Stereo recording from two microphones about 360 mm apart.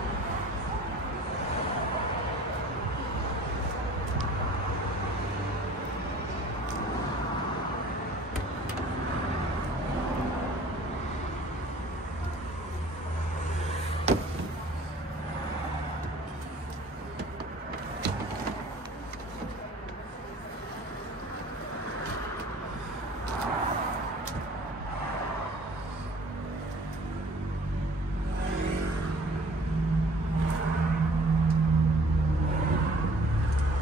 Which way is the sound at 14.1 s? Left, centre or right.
Centre.